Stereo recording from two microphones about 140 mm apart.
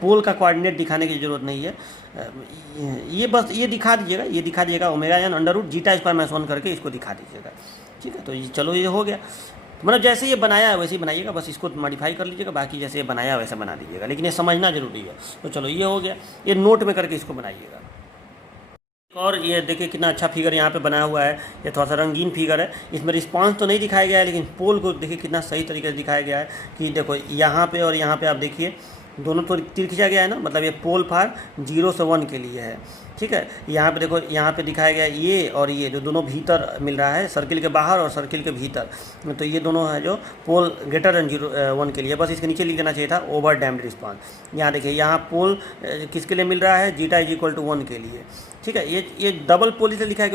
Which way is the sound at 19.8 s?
25° right (ahead or behind).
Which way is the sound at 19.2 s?
10° right (ahead or behind).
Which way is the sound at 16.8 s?
25° right (ahead or behind).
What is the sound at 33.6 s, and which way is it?
A man's voice, 25° right (ahead or behind).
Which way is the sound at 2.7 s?
30° right (ahead or behind).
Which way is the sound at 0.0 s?
25° right (ahead or behind).